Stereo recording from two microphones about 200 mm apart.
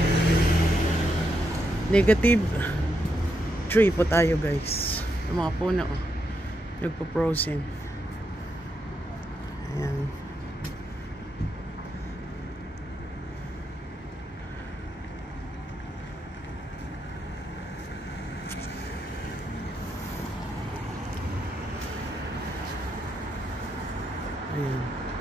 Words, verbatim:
Negative three po tayo guys. Yung mga puno oh, nagpo-frozen. Ayan. Ayan.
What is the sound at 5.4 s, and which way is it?
Speech, 5° left (ahead or behind).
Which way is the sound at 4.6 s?
30° left (ahead or behind).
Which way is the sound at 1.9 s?
5° left (ahead or behind).